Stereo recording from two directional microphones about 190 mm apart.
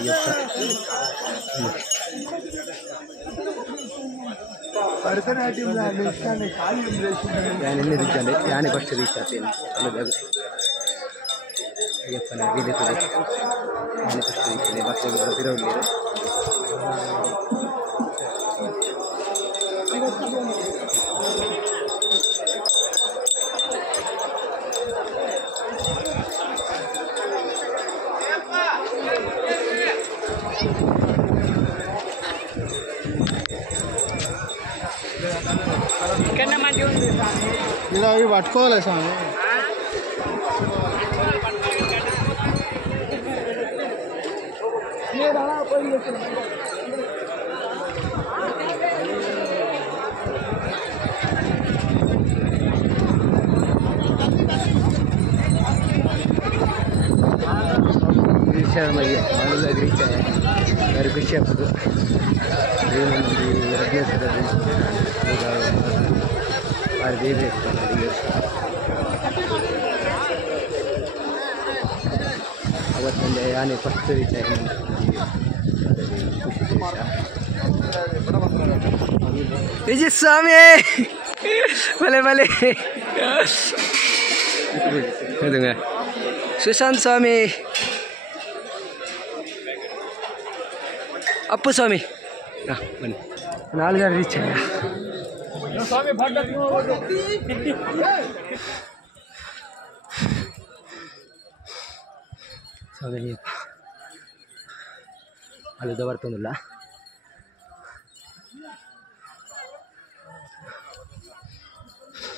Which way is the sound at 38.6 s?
35° right (ahead or behind).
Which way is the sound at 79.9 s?
5° left (ahead or behind).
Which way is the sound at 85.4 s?
5° left (ahead or behind).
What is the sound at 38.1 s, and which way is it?
Speech, 50° right (ahead or behind).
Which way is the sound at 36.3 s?
60° left (ahead or behind).